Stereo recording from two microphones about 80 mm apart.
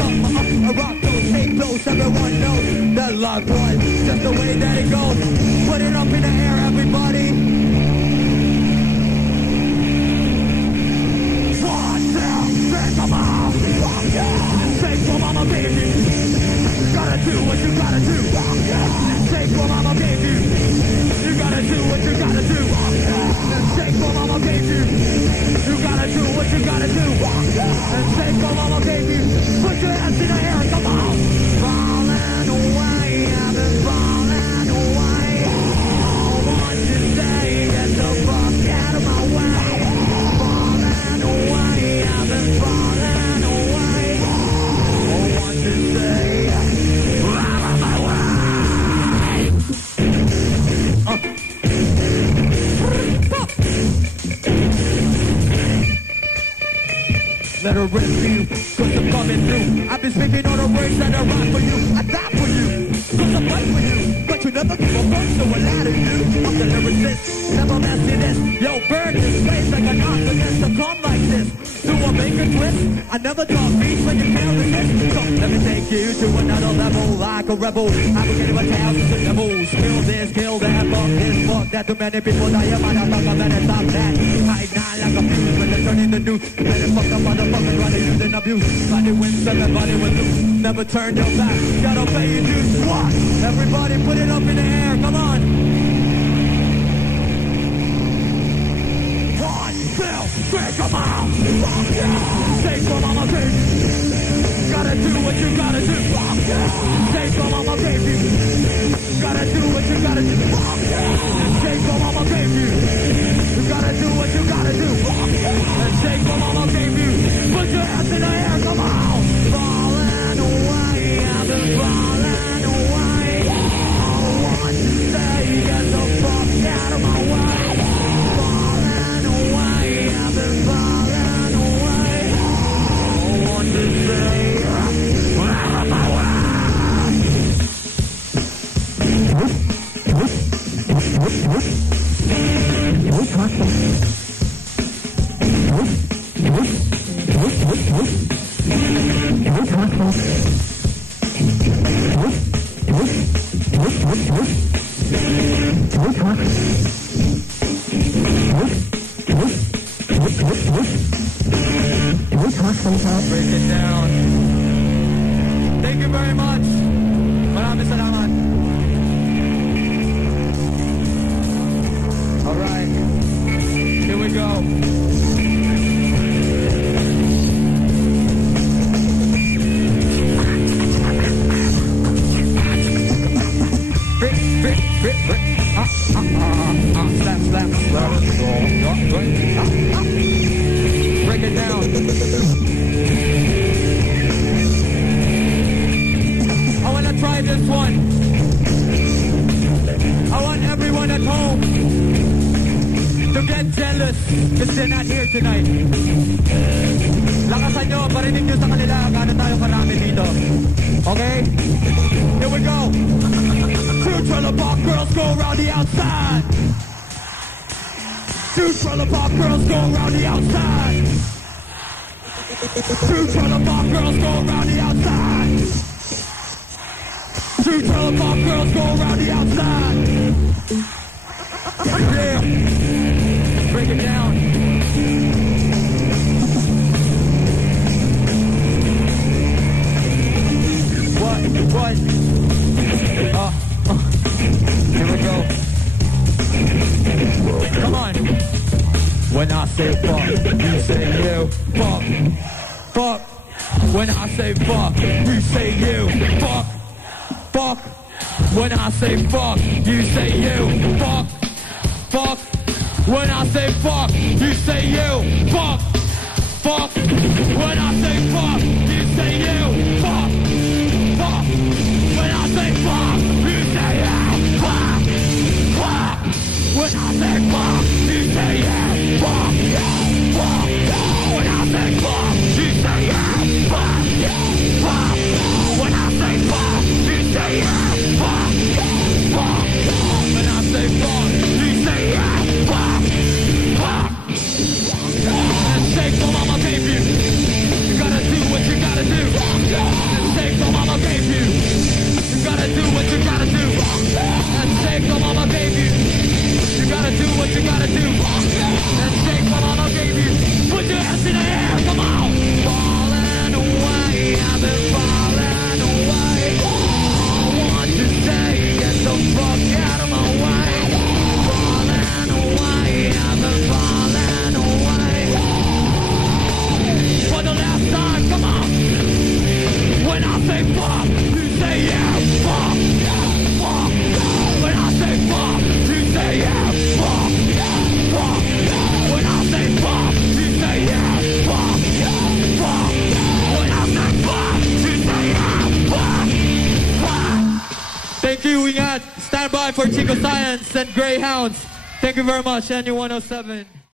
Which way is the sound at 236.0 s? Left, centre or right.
Right.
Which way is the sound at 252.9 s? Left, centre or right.
Right.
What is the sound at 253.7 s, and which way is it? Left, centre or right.
Music, right.